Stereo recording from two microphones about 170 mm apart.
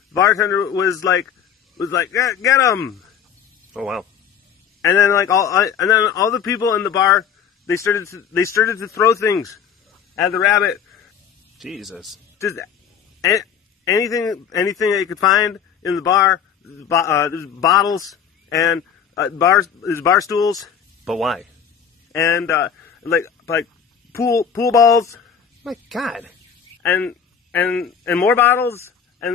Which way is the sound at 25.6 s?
Centre (ahead or behind).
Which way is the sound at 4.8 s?
15° left (ahead or behind).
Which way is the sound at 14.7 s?
20° left (ahead or behind).